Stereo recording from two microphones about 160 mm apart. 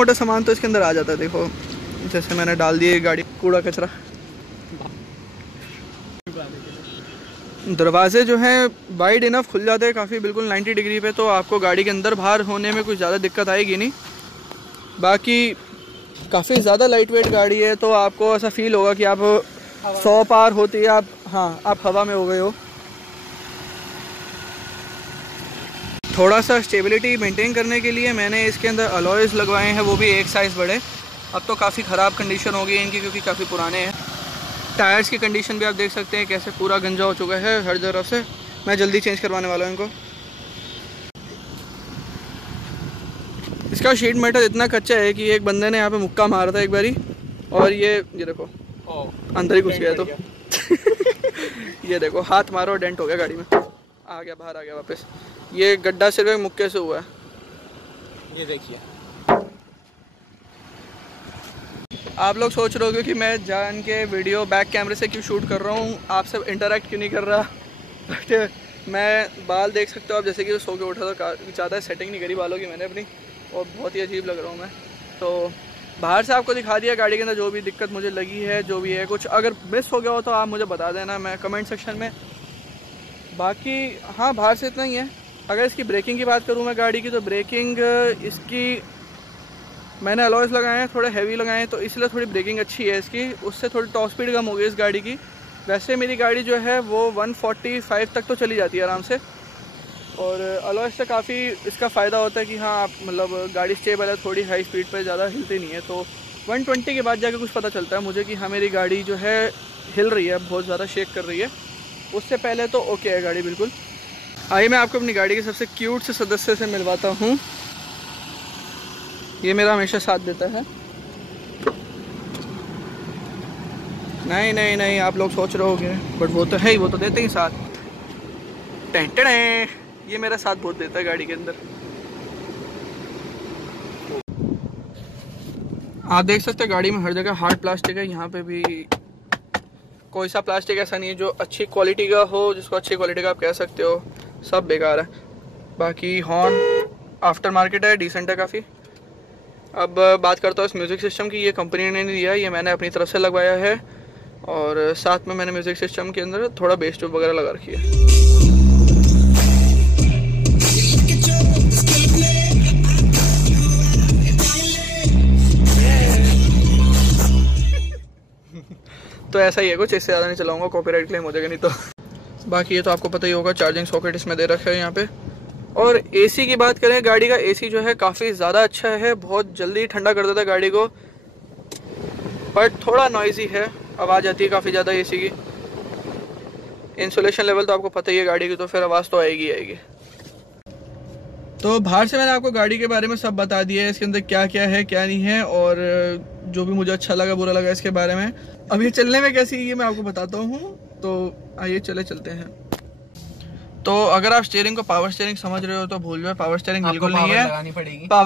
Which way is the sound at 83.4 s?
15° left (ahead or behind).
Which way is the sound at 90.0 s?
15° left (ahead or behind).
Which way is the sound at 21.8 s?
10° left (ahead or behind).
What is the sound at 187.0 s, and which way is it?
Speech, 5° right (ahead or behind).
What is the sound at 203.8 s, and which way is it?
Speech, 10° right (ahead or behind).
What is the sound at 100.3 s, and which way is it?
Speech, 5° left (ahead or behind).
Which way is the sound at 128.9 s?
10° right (ahead or behind).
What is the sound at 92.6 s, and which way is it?
Speech, 10° left (ahead or behind).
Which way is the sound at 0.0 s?
5° left (ahead or behind).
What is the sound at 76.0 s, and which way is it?
Speech, 5° left (ahead or behind).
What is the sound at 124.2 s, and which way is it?
Speech, centre (ahead or behind).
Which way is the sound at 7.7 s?
15° right (ahead or behind).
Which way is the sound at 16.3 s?
30° left (ahead or behind).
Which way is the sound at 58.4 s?
30° left (ahead or behind).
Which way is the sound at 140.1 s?
5° right (ahead or behind).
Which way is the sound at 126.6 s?
5° right (ahead or behind).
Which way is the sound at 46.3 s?
5° right (ahead or behind).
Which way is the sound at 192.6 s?
60° left (ahead or behind).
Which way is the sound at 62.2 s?
Centre (ahead or behind).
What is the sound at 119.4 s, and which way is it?
Speech, centre (ahead or behind).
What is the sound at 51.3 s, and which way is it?
Speech, centre (ahead or behind).